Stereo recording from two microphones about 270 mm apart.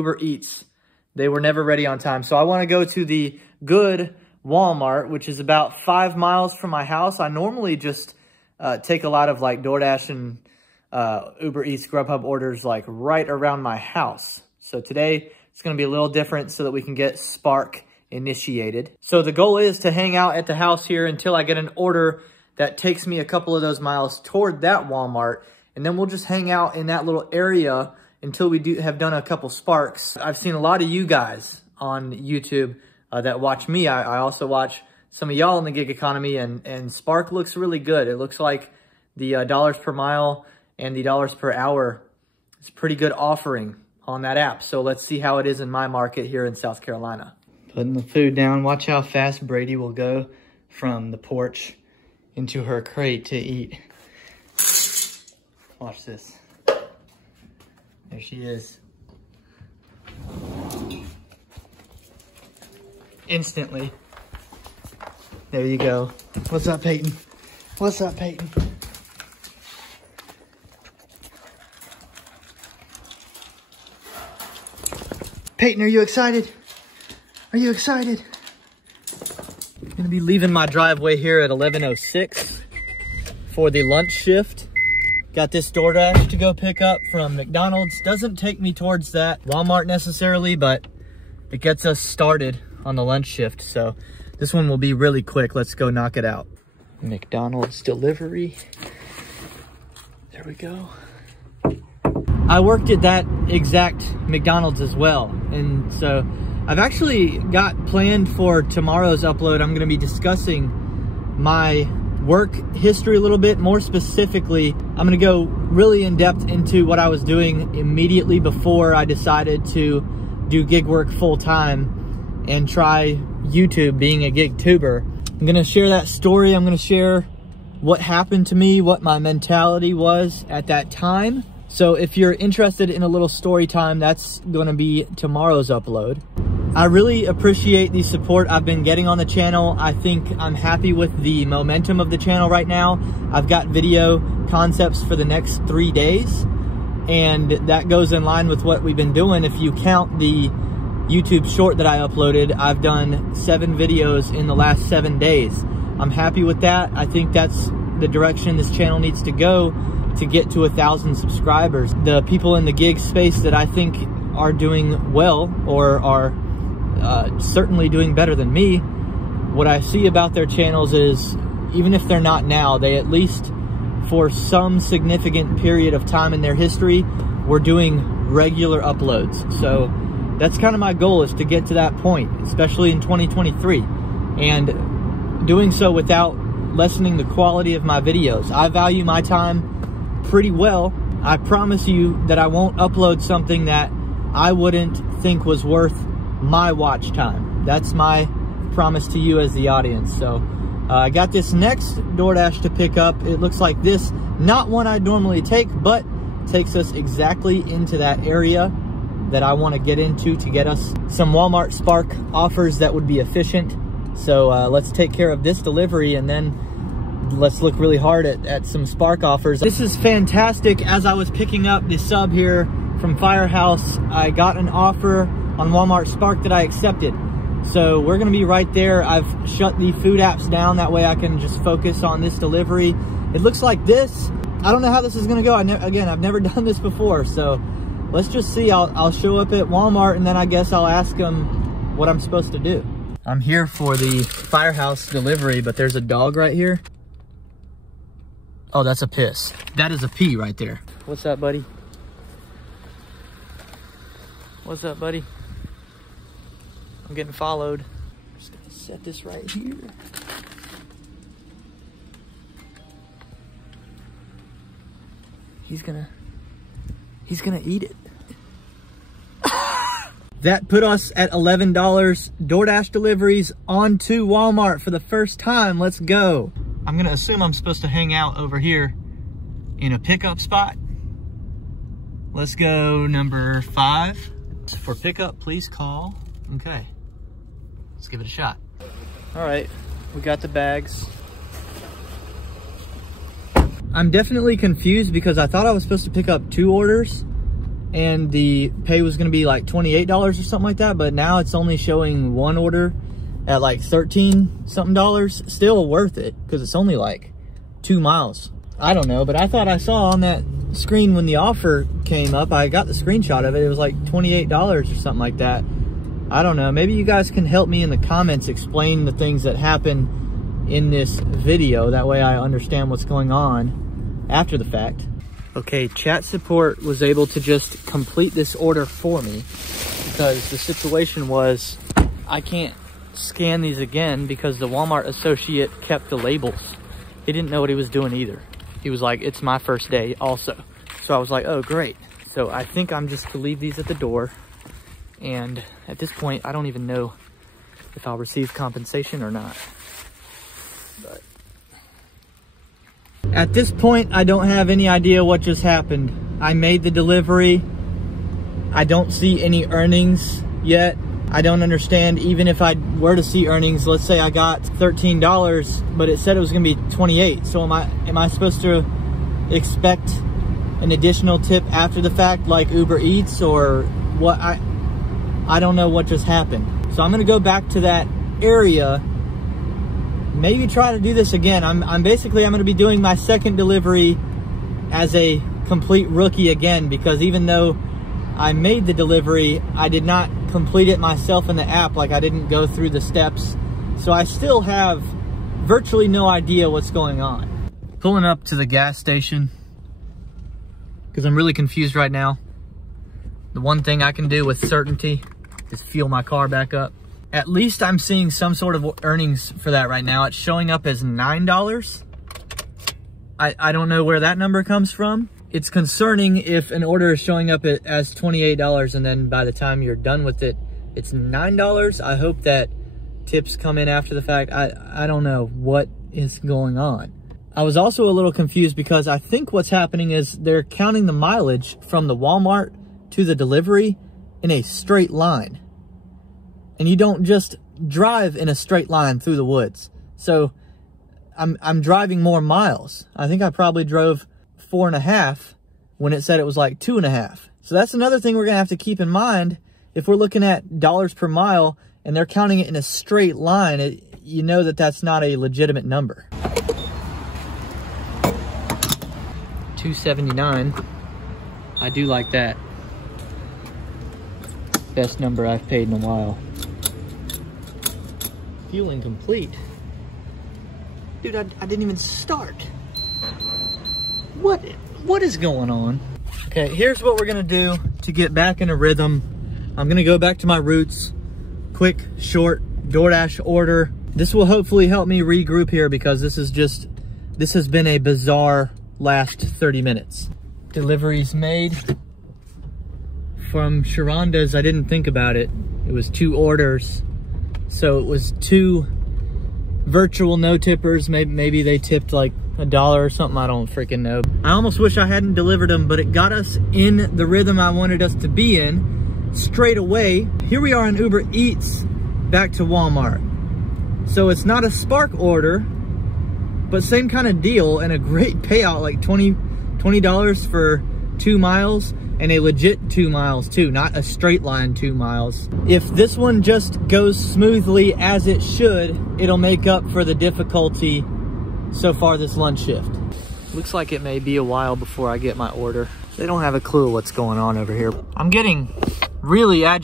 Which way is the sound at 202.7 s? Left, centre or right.
Centre.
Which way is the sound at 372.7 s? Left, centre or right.
Left.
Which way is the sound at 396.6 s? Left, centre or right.
Centre.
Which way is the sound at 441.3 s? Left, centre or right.
Left.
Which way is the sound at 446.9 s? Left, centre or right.
Left.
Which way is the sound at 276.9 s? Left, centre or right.
Centre.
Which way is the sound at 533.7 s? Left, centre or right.
Centre.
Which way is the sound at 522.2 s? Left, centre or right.
Left.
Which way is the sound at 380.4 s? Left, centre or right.
Centre.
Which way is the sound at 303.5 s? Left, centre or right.
Left.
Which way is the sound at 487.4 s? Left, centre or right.
Centre.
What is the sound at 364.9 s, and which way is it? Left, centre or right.
Speech, centre.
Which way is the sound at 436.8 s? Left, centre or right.
Left.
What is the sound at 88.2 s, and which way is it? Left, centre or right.
Speech, centre.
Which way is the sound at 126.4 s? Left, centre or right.
Left.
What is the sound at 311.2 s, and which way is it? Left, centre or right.
Speech, centre.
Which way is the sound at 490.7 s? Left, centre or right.
Left.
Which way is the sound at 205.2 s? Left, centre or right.
Centre.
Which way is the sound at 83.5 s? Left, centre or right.
Centre.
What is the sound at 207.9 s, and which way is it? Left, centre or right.
Speech, centre.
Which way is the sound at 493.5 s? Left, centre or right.
Centre.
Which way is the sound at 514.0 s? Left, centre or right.
Centre.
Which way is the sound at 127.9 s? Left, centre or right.
Centre.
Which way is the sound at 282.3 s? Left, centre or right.
Centre.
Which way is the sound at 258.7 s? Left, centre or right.
Centre.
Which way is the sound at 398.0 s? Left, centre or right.
Centre.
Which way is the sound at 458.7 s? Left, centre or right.
Centre.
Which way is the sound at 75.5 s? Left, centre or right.
Centre.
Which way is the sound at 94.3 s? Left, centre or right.
Centre.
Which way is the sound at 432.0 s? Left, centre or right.
Left.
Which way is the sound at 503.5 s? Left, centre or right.
Centre.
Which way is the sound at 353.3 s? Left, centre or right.
Centre.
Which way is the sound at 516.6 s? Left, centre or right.
Centre.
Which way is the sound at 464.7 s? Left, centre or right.
Centre.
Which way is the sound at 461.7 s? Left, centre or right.
Centre.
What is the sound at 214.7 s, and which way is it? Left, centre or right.
Speech, centre.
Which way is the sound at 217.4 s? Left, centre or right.
Centre.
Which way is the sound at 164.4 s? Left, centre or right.
Centre.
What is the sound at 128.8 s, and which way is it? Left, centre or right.
Speech, left.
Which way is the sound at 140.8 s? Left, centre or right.
Centre.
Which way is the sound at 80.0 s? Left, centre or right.
Centre.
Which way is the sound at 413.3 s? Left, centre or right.
Centre.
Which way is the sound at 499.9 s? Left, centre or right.
Centre.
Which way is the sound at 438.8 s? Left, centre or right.
Left.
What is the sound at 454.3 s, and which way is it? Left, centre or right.
Speech, left.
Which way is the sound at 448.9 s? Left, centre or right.
Left.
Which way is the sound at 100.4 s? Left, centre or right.
Centre.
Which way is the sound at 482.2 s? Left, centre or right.
Centre.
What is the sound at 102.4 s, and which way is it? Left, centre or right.
Speech, centre.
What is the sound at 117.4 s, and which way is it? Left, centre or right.
A man's voice, centre.